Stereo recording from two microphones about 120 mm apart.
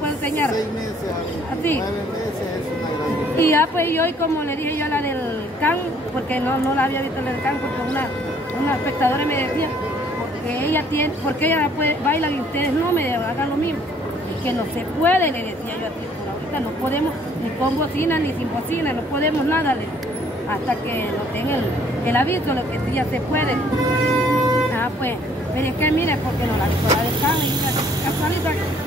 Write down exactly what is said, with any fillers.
puedo enseñar. Seis meses, así. Nueve meses es una gran diferencia. Y ya pues yo, y como le dije yo a la del C A N, porque no, no la había visto la del C A N, porque una, una espectadora me decía, porque ella tiene, porque ella puede, baila y ustedes no me hagan lo mismo. Y que no se puede, le decía yo a ti, por ahorita no podemos, ni con bocina ni sin bocina, no podemos nada, le, hasta que nos den el, el aviso, lo que sí ya se puede. Ah, pues, pero es que mire, porque no la visto la del C A N, y actualiza.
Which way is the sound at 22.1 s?
20° left (ahead or behind).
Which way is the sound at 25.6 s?
20° left (ahead or behind).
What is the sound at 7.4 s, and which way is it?
A woman's voice, 15° left (ahead or behind).